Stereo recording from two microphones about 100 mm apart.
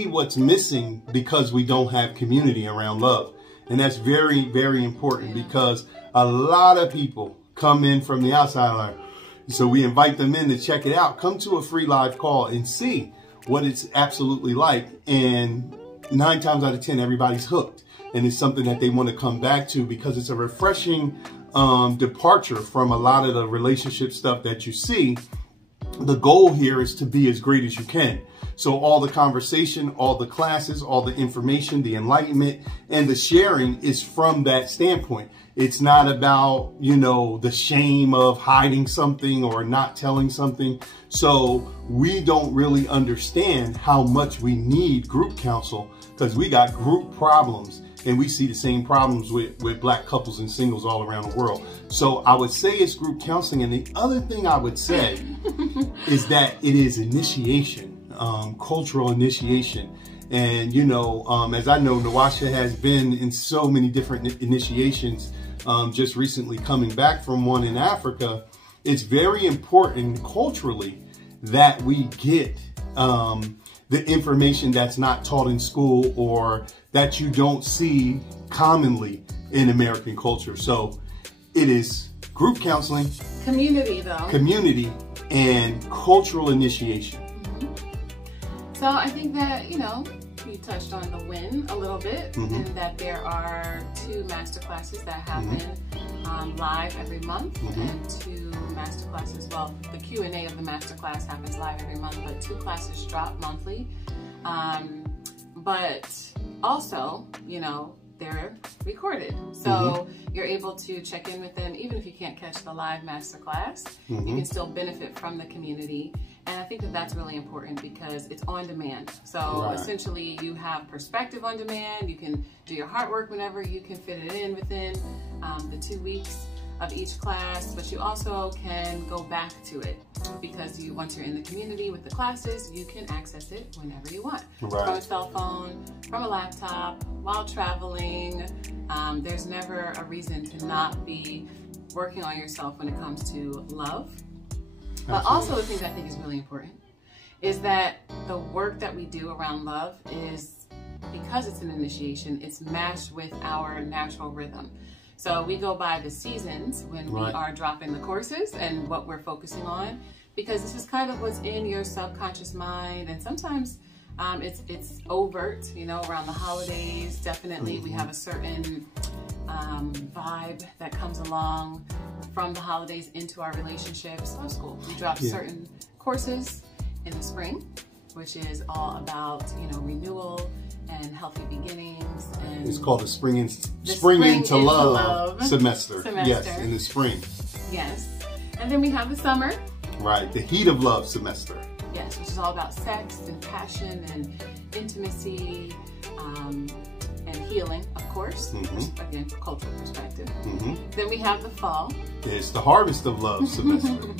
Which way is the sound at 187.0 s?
55° left (ahead or behind).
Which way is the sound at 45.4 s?
40° left (ahead or behind).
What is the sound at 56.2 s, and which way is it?
Speech, 40° left (ahead or behind).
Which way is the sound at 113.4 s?
30° right (ahead or behind).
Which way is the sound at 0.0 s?
45° left (ahead or behind).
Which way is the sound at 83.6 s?
25° right (ahead or behind).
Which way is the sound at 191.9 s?
30° right (ahead or behind).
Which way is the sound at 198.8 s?
30° right (ahead or behind).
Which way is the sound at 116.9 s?
30° right (ahead or behind).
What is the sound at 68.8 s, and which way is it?
Speech, 50° left (ahead or behind).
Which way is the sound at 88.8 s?
25° right (ahead or behind).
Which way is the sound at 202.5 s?
45° left (ahead or behind).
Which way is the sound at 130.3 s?
30° right (ahead or behind).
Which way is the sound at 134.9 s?
30° right (ahead or behind).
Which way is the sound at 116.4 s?
30° right (ahead or behind).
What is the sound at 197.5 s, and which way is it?
Speech, 25° right (ahead or behind).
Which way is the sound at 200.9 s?
30° right (ahead or behind).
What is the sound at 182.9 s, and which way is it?
Speech, 50° left (ahead or behind).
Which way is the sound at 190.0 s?
40° left (ahead or behind).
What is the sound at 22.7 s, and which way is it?
Speech, 40° left (ahead or behind).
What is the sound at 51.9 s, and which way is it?
Speech, 45° left (ahead or behind).